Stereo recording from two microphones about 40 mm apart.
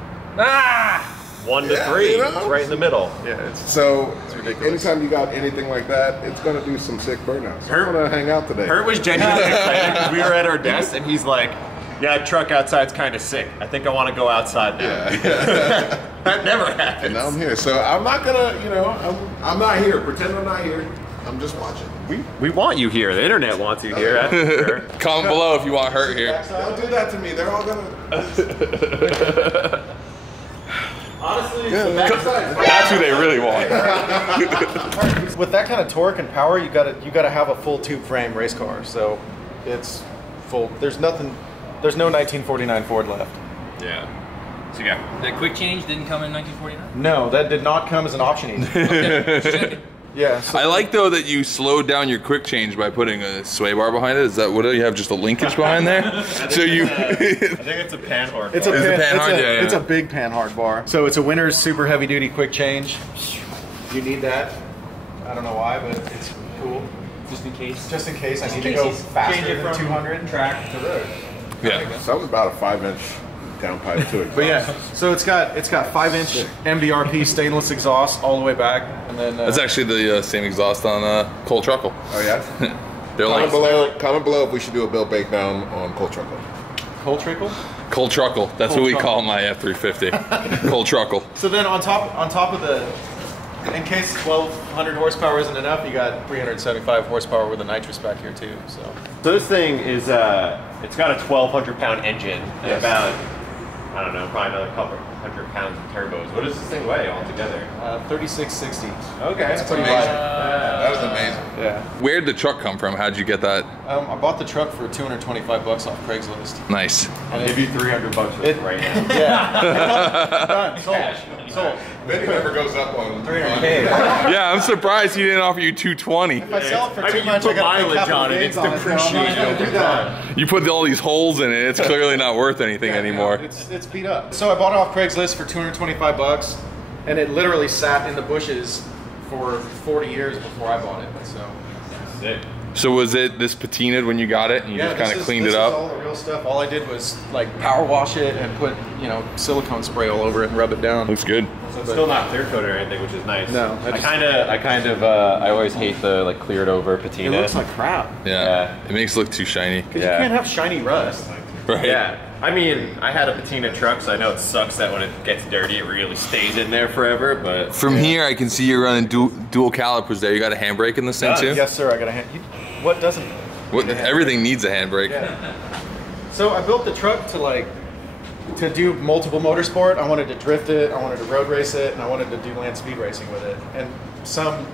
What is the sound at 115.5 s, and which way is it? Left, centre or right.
A man's voice, centre.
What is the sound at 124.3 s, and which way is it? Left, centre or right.
A man's voice, centre.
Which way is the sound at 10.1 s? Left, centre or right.
Centre.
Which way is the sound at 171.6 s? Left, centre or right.
Left.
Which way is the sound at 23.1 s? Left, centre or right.
Left.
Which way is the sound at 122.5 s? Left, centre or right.
Left.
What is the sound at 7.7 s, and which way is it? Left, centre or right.
A man's voice, left.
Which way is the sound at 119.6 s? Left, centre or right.
Centre.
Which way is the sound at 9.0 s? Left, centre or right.
Centre.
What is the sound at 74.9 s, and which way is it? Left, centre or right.
Speech, right.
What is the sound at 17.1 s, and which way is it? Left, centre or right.
A man's voice, centre.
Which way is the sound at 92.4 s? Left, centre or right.
Right.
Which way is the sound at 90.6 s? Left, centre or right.
Centre.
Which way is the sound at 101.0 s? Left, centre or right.
Left.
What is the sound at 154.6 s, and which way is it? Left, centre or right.
Speech, left.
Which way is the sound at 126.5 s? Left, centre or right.
Centre.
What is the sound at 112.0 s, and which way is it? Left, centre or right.
Speech, centre.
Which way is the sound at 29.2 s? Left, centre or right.
Right.